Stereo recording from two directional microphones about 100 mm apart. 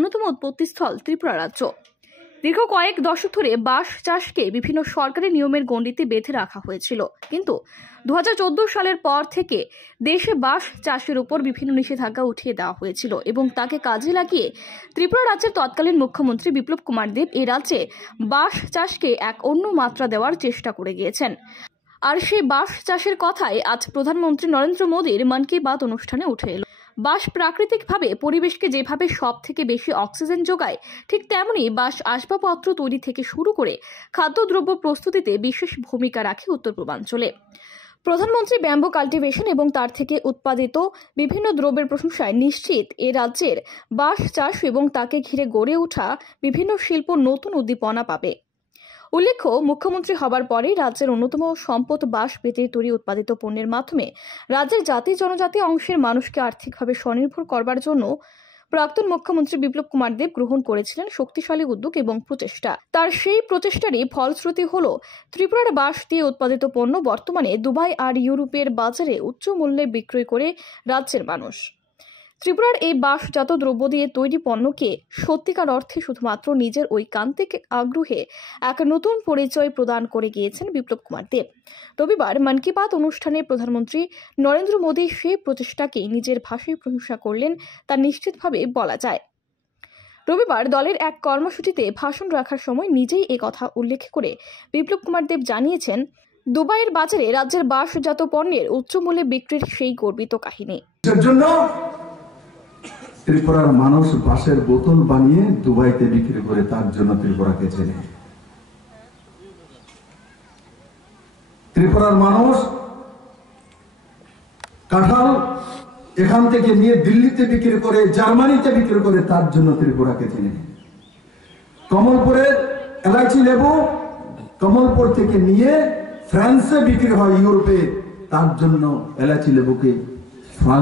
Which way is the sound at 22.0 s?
35° left (ahead or behind).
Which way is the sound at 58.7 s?
35° left (ahead or behind).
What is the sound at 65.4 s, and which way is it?
A woman's voice, 40° left (ahead or behind).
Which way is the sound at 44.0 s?
40° left (ahead or behind).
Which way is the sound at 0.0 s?
20° left (ahead or behind).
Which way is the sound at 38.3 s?
40° left (ahead or behind).